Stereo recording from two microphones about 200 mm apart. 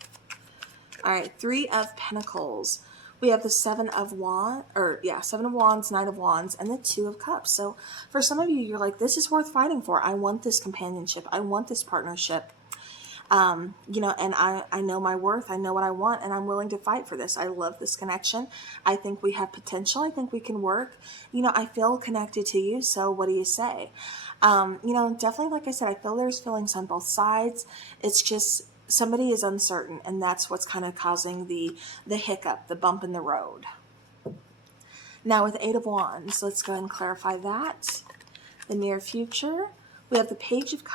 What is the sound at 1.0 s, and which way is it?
A woman's voice, 30° right (ahead or behind).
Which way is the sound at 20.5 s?
25° right (ahead or behind).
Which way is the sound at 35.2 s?
25° right (ahead or behind).